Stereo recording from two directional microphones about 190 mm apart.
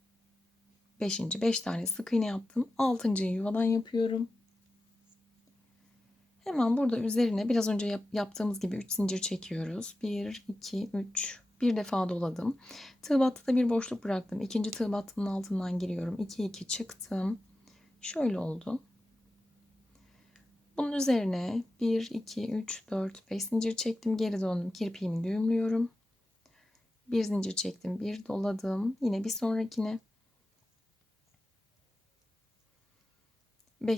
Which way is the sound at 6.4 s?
5° left (ahead or behind).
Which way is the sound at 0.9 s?
5° left (ahead or behind).